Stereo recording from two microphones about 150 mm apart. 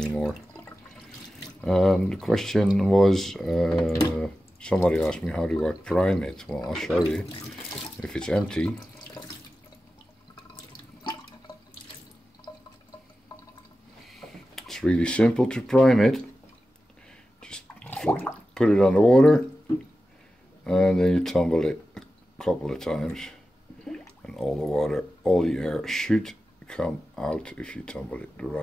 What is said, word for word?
anymore. Um, the question was, uh, somebody asked me how do I prime it. Well, I'll show you. If it's empty, it's really simple to prime it. Just put it on the water and then you tumble it a couple of times and all the water, all the air should come out if you tumble it the right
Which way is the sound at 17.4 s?
5° left (ahead or behind).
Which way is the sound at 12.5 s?
25° left (ahead or behind).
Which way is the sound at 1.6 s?
5° left (ahead or behind).